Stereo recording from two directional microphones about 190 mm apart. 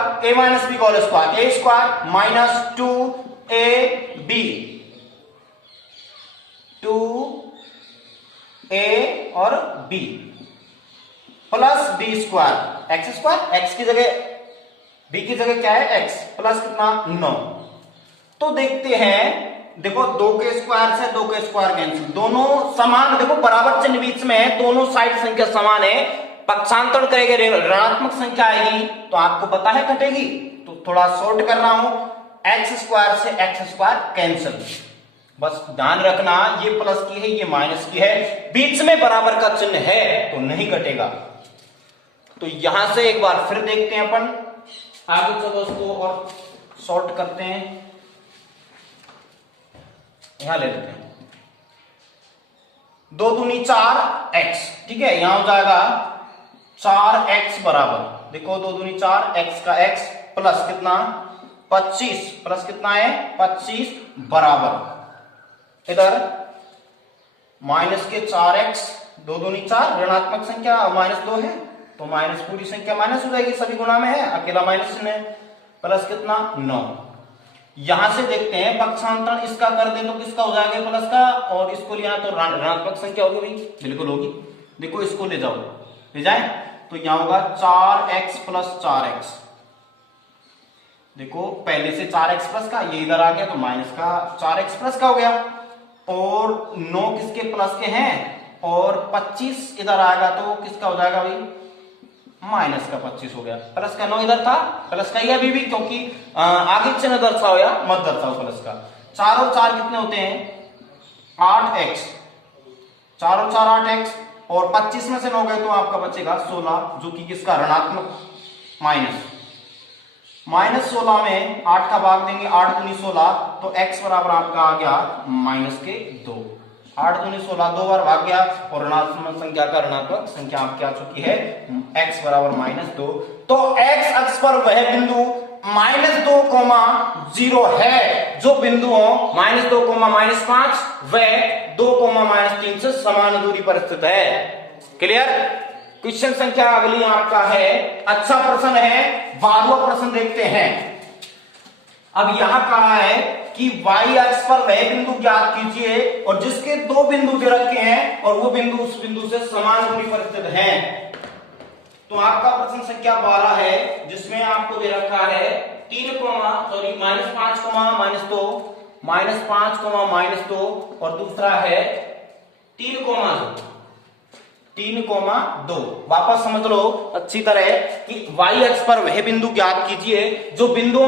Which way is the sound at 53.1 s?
5° right (ahead or behind).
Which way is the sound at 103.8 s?
5° left (ahead or behind).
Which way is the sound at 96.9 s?
Centre (ahead or behind).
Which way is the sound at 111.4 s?
Centre (ahead or behind).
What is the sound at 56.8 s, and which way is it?
A man's voice, centre (ahead or behind).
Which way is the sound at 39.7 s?
20° left (ahead or behind).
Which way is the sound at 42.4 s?
Centre (ahead or behind).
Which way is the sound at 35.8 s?
Centre (ahead or behind).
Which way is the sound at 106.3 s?
Centre (ahead or behind).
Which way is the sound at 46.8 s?
Centre (ahead or behind).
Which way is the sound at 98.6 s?
Centre (ahead or behind).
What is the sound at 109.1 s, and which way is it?
A man's voice, centre (ahead or behind).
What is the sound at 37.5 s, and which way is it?
A man's voice, 10° left (ahead or behind).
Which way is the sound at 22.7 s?
Centre (ahead or behind).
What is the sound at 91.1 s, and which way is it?
A man's voice, centre (ahead or behind).